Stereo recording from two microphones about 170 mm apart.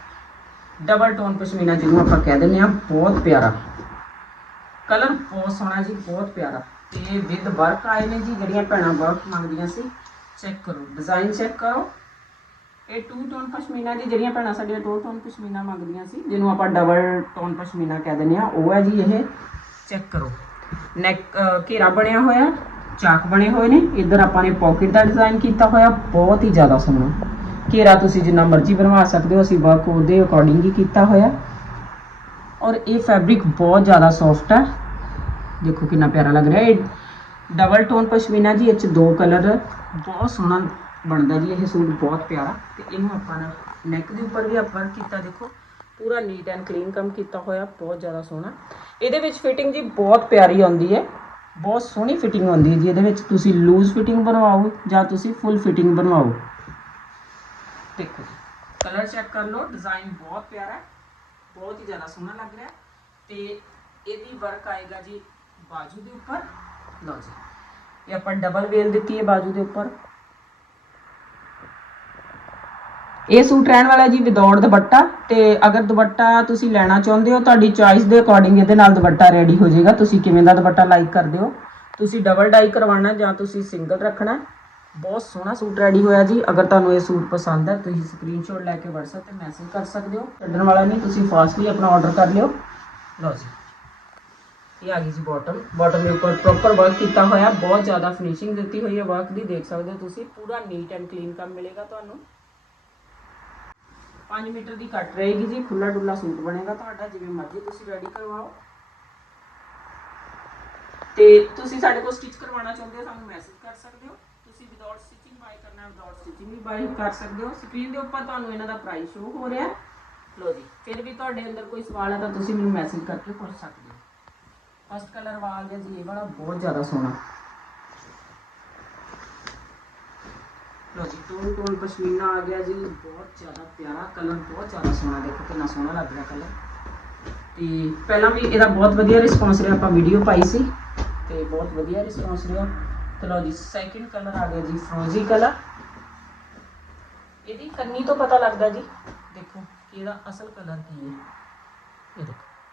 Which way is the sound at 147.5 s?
Centre (ahead or behind).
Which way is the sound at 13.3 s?
Centre (ahead or behind).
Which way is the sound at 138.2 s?
5° left (ahead or behind).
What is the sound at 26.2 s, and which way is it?
A woman's voice, 15° right (ahead or behind).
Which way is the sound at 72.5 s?
30° left (ahead or behind).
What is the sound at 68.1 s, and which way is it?
A woman's voice, 10° left (ahead or behind).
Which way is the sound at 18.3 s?
Centre (ahead or behind).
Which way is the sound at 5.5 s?
Centre (ahead or behind).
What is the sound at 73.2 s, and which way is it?
A woman's voice, 5° right (ahead or behind).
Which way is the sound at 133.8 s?
Centre (ahead or behind).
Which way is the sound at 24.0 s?
15° right (ahead or behind).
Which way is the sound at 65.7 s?
Centre (ahead or behind).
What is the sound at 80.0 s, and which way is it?
A woman's voice, 10° left (ahead or behind).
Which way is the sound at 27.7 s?
20° right (ahead or behind).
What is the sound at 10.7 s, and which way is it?
Speech, 5° right (ahead or behind).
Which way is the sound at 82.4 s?
10° left (ahead or behind).